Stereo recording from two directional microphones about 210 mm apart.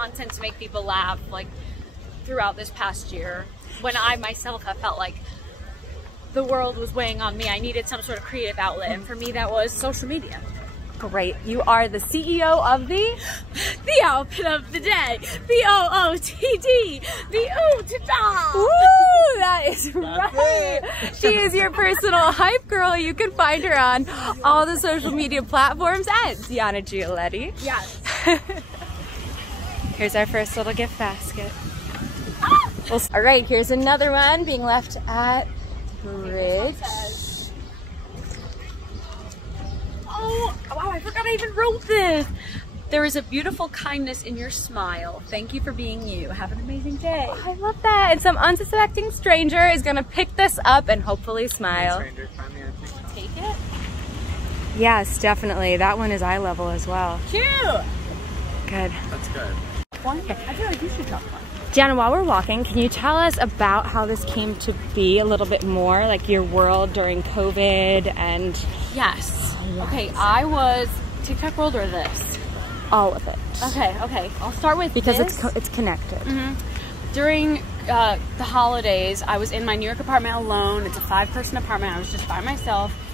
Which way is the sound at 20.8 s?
5° left (ahead or behind).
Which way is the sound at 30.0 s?
Centre (ahead or behind).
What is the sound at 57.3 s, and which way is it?
Speech, 15° right (ahead or behind).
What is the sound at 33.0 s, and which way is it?
A woman's voice, 15° left (ahead or behind).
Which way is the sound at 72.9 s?
20° right (ahead or behind).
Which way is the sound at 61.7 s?
5° right (ahead or behind).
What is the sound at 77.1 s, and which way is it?
Speech, 5° right (ahead or behind).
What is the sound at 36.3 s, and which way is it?
Vehicle, 15° left (ahead or behind).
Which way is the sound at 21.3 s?
10° left (ahead or behind).